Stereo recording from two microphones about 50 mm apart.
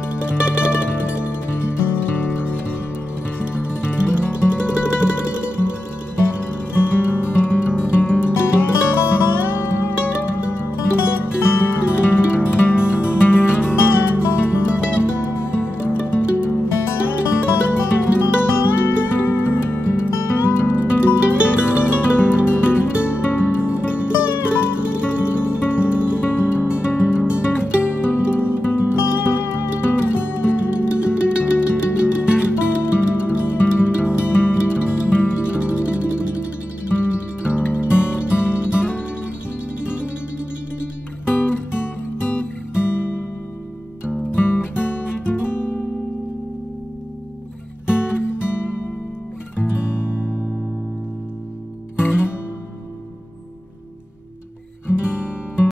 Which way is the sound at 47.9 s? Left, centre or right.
Left.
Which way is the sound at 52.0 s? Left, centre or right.
Left.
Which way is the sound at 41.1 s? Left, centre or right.
Left.